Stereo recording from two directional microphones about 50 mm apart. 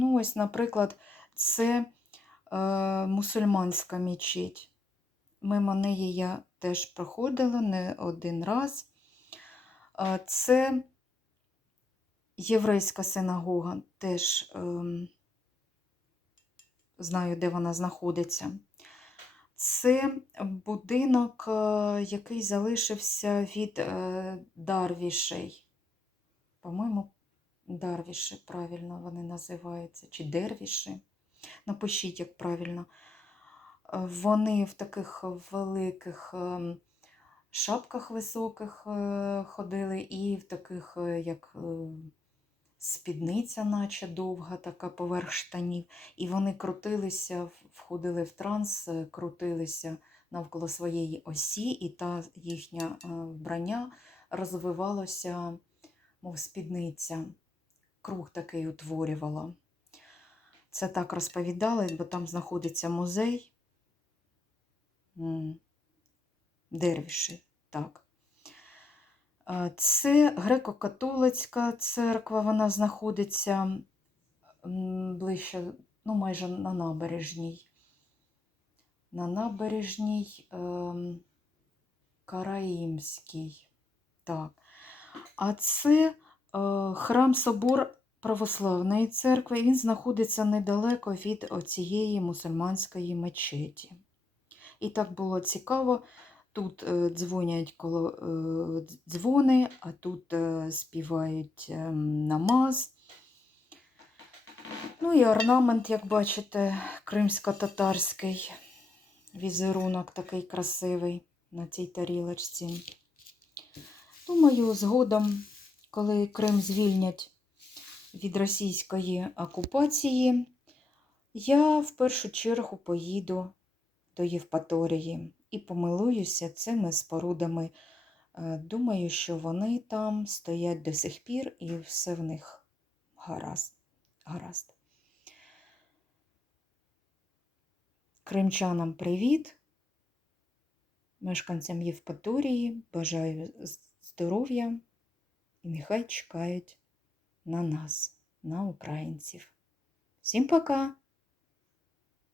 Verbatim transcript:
Ну, ось, наприклад, це е, мусульманська мечеть. Мимо неї я теж проходила не один раз. Е, це єврейська синагога, теж е, знаю, де вона знаходиться. Це будинок, який залишився від Дарвішей. По-моєму, Дарвіші, правильно вони називаються, чи Дервіші. Напишіть, як правильно. Вони в таких великих шапках високих ходили і в таких, як спідниця, наче довга, така поверх штанів. І вони крутилися, входили в транс, крутилися навколо своєї осі, і та їхня вбрання розвивалося, мов спідниця. Круг такий утворювала. Це так розповідали, бо там знаходиться музей. Дервіші, так. Це греко-католицька церква, вона знаходиться ближче, ну, майже на набережній. На набережній е, Караїмській. Так. А це е, храм-собор православної церкви, він знаходиться недалеко від оцієї мусульманської мечеті. І так було цікаво. Тут е, дзвонять коло е, дзвони, а тут е, співають е, намаз. Ну і орнамент, як бачите, кримсько-татарський. Візерунок такий красивий на цій тарілочці. Думаю, згодом, коли Крим звільнять від російської окупації, я в першу чергу поїду до Євпаторії і помилуюся цими спорудами. Думаю, що вони там стоять до сих пір і все в них гаразд. гаразд. Кримчанам привіт! Мешканцям Євпаторії бажаю здоров'я і нехай чекають на нас, на українців. Всім пока!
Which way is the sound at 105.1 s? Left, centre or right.
Left.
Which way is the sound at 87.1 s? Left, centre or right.
Left.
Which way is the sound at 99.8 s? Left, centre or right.
Left.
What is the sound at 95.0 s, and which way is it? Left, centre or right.
Speech, left.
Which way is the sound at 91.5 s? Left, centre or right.
Left.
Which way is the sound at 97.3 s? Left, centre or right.
Left.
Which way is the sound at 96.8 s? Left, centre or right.
Left.